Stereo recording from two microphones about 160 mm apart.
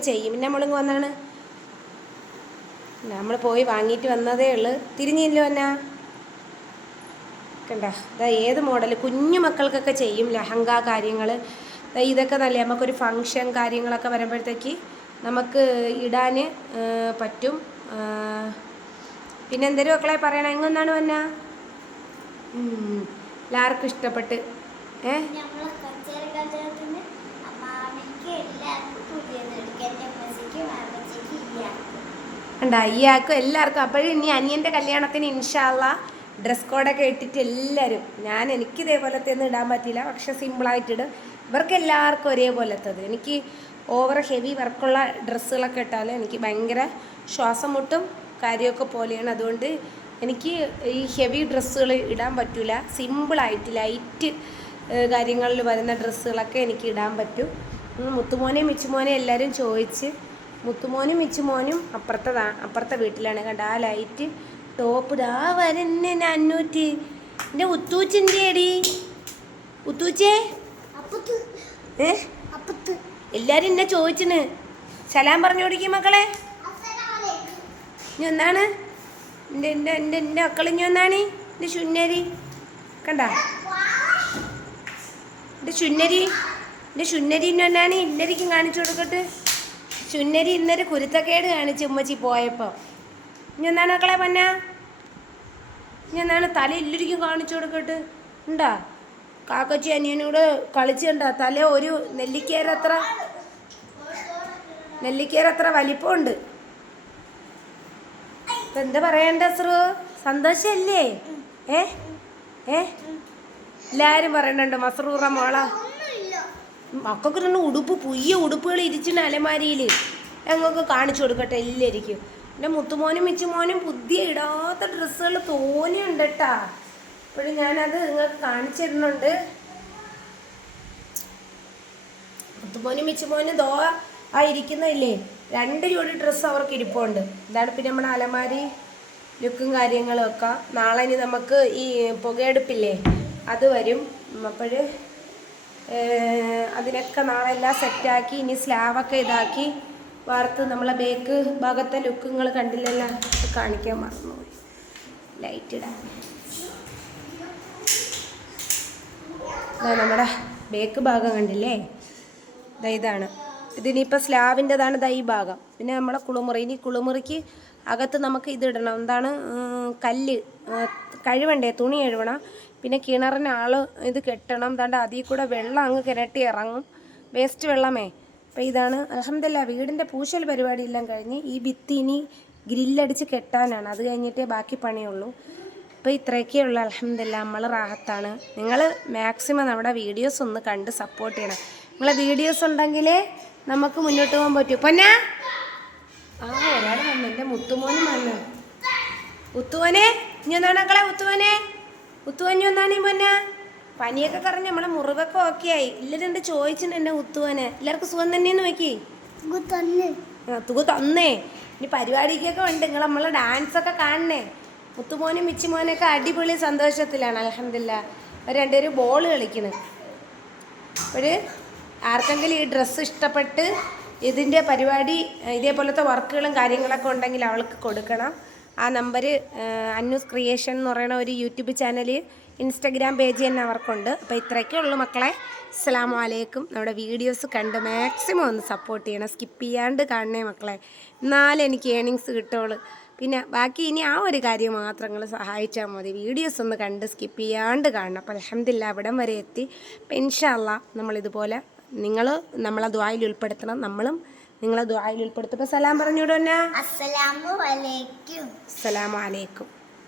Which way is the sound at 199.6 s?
5° left (ahead or behind).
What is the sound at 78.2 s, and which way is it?
A woman's voice, centre (ahead or behind).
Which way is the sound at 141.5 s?
Centre (ahead or behind).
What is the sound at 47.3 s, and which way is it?
A woman's voice, 5° right (ahead or behind).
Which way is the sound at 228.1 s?
15° left (ahead or behind).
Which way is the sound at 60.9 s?
20° left (ahead or behind).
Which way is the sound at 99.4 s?
10° right (ahead or behind).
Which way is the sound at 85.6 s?
5° left (ahead or behind).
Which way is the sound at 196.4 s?
5° left (ahead or behind).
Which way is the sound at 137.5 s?
5° left (ahead or behind).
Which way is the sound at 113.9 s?
10° left (ahead or behind).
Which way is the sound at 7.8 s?
10° left (ahead or behind).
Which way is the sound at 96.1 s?
5° right (ahead or behind).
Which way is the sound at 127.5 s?
15° left (ahead or behind).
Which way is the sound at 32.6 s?
10° left (ahead or behind).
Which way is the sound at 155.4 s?
5° left (ahead or behind).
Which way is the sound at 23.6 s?
5° left (ahead or behind).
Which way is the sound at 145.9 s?
5° left (ahead or behind).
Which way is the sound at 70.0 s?
5° right (ahead or behind).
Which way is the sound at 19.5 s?
Centre (ahead or behind).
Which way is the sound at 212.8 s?
15° left (ahead or behind).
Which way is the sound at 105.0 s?
10° left (ahead or behind).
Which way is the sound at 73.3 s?
Centre (ahead or behind).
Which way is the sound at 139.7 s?
10° left (ahead or behind).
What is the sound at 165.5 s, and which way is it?
A woman's voice, 5° left (ahead or behind).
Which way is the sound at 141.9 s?
5° right (ahead or behind).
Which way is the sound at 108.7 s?
5° left (ahead or behind).